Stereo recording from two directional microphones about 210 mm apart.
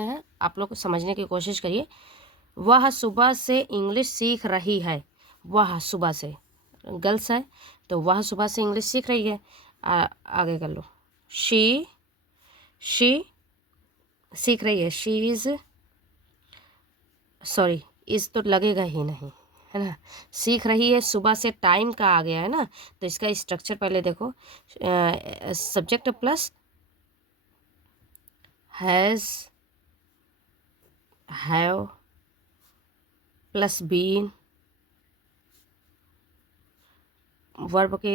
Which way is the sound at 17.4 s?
25° right (ahead or behind).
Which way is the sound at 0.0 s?
15° right (ahead or behind).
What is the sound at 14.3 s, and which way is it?
Speech, 20° right (ahead or behind).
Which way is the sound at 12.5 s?
20° right (ahead or behind).